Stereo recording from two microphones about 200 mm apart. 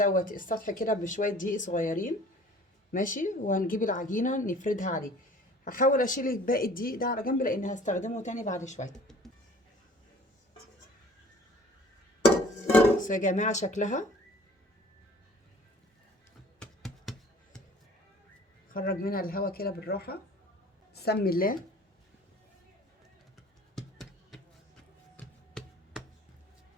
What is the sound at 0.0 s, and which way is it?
Speech, 45° left (ahead or behind).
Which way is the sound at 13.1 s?
40° left (ahead or behind).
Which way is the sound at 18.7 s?
45° left (ahead or behind).